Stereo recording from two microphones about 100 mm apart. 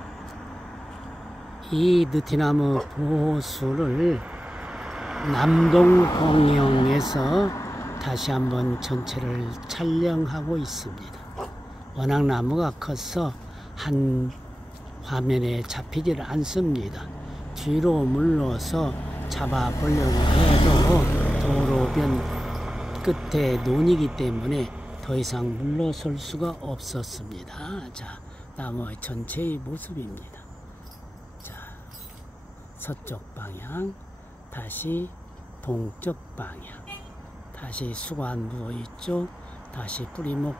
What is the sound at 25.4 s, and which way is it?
Speech, 15° right (ahead or behind).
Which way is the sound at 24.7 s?
10° right (ahead or behind).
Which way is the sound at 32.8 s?
20° left (ahead or behind).